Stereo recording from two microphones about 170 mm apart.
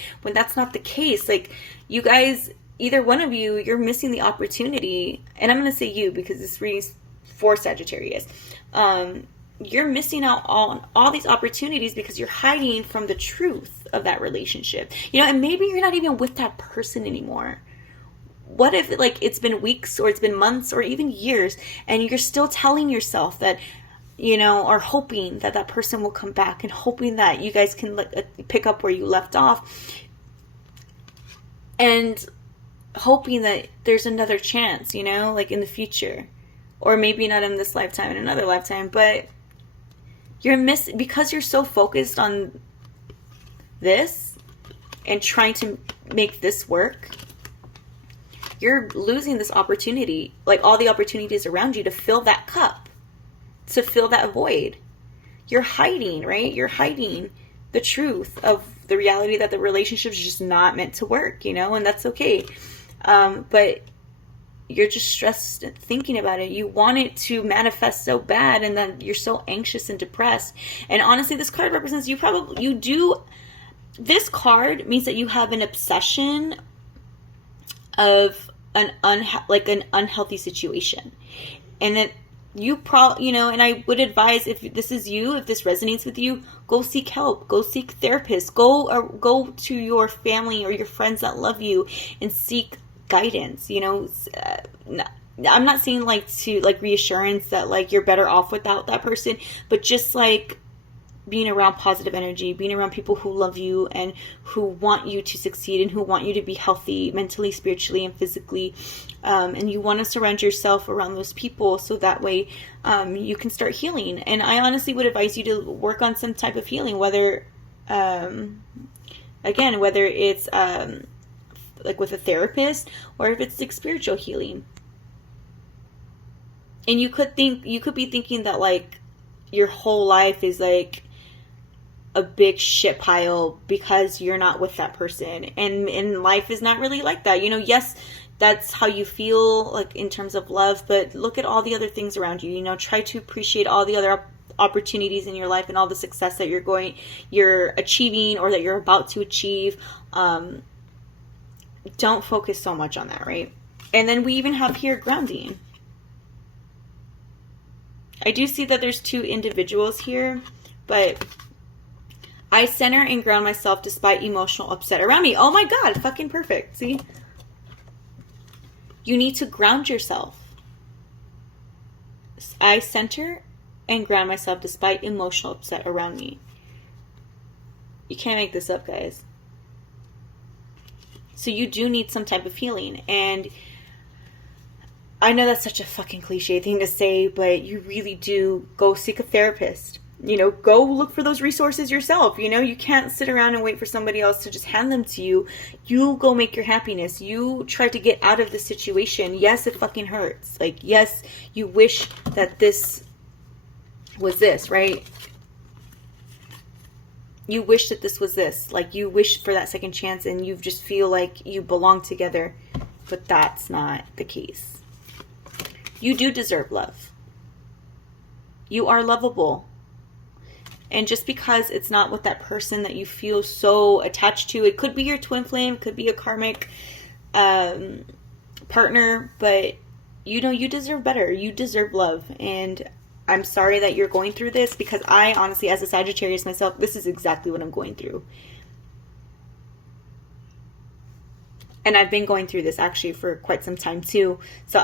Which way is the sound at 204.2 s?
60° left (ahead or behind).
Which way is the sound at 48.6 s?
60° left (ahead or behind).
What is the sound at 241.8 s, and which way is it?
Speech, 60° left (ahead or behind).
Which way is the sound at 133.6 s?
40° left (ahead or behind).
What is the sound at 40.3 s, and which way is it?
Speech, 60° left (ahead or behind).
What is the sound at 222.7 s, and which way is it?
Speech, 45° left (ahead or behind).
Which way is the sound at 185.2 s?
50° left (ahead or behind).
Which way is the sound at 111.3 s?
45° left (ahead or behind).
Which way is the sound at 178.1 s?
45° left (ahead or behind).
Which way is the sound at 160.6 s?
45° left (ahead or behind).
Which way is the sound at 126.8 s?
40° left (ahead or behind).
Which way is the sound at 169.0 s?
55° left (ahead or behind).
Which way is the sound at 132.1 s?
40° left (ahead or behind).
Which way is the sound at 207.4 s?
50° left (ahead or behind).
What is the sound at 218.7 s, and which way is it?
Speech, 50° left (ahead or behind).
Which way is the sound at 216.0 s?
50° left (ahead or behind).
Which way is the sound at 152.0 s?
40° left (ahead or behind).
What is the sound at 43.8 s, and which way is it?
Speech, 55° left (ahead or behind).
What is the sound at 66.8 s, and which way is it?
A woman's voice, 55° left (ahead or behind).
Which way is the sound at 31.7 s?
55° left (ahead or behind).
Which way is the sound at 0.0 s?
60° left (ahead or behind).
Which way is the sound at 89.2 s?
45° left (ahead or behind).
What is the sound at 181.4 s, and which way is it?
Speech, 45° left (ahead or behind).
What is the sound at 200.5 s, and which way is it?
Speech, 50° left (ahead or behind).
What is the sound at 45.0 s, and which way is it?
A woman's voice, 60° left (ahead or behind).